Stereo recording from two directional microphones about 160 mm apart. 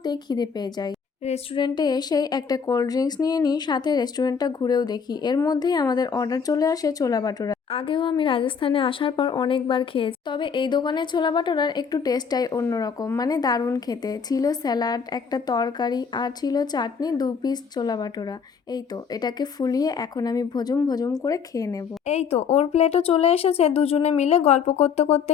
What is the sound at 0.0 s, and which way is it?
Speech, 25° left (ahead or behind).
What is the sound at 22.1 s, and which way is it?
Speech, 40° left (ahead or behind).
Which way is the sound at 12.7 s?
20° left (ahead or behind).